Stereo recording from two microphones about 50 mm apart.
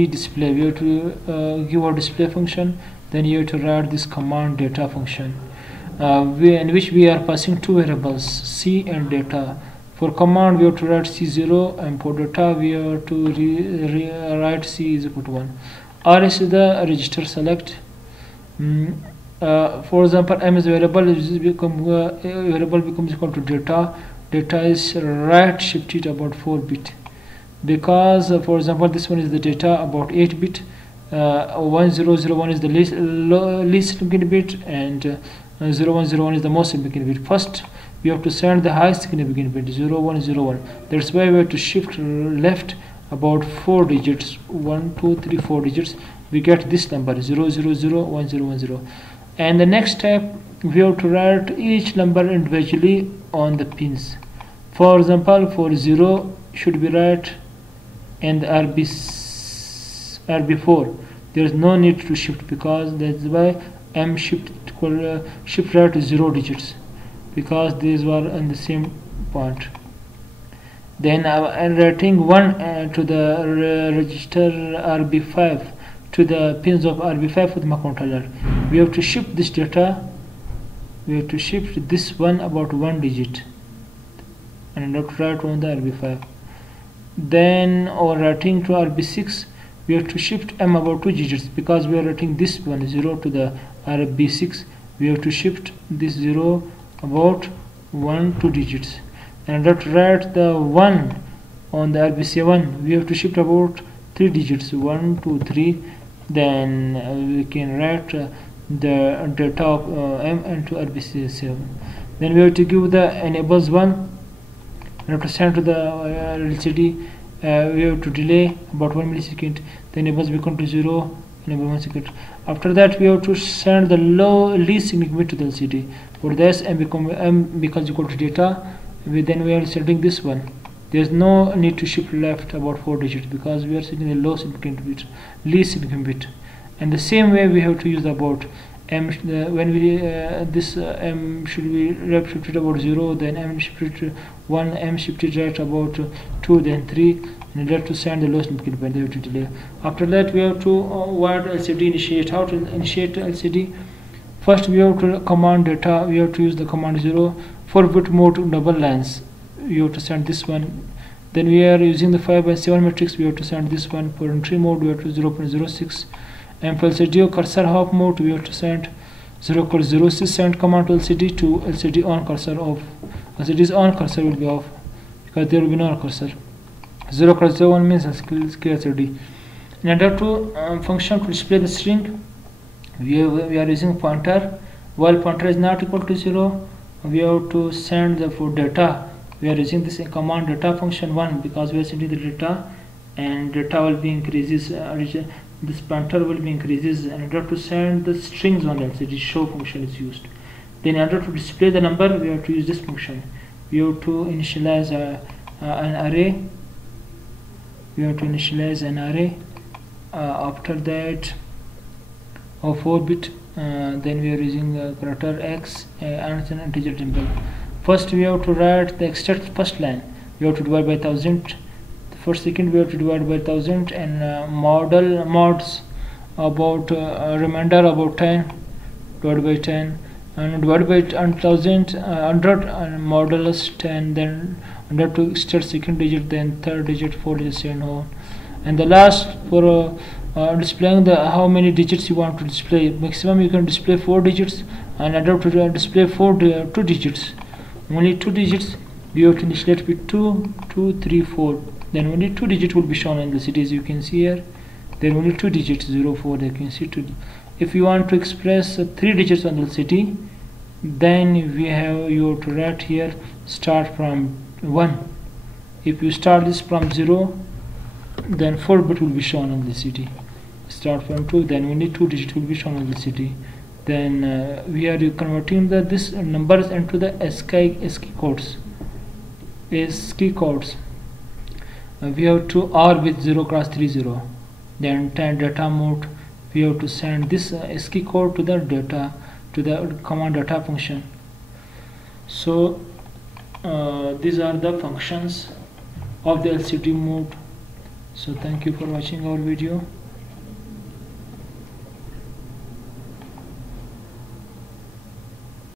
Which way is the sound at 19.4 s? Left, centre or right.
Centre.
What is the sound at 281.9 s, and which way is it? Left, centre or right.
Speech, centre.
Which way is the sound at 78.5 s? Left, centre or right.
Centre.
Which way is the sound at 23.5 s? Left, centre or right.
Centre.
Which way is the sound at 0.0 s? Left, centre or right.
Centre.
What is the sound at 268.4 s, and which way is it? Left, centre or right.
Speech, centre.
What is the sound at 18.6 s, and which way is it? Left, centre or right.
Speech, right.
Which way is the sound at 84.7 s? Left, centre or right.
Centre.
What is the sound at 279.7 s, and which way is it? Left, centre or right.
Speech, centre.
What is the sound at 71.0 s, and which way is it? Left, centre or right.
A man's voice, centre.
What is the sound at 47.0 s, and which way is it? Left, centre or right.
A man's voice, centre.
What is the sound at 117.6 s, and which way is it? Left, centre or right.
Speech, centre.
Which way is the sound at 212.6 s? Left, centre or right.
Centre.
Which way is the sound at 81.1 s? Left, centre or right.
Centre.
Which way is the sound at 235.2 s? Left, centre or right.
Centre.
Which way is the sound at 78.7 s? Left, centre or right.
Centre.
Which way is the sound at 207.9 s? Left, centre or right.
Centre.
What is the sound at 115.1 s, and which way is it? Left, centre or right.
A man's voice, centre.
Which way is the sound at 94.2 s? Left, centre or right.
Centre.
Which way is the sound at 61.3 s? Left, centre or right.
Centre.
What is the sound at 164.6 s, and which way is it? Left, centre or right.
A man's voice, centre.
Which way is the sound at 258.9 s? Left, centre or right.
Centre.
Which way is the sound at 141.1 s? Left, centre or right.
Centre.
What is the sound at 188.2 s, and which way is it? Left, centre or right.
A man's voice, centre.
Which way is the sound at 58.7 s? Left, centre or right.
Centre.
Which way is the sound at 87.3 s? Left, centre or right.
Centre.